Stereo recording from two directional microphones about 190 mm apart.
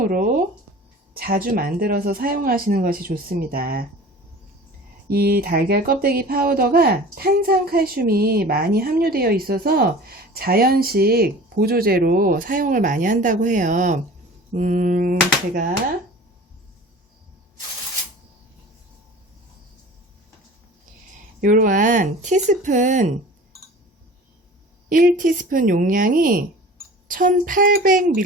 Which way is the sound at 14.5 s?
40° right (ahead or behind).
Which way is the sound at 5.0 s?
55° right (ahead or behind).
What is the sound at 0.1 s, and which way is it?
Speech, 50° right (ahead or behind).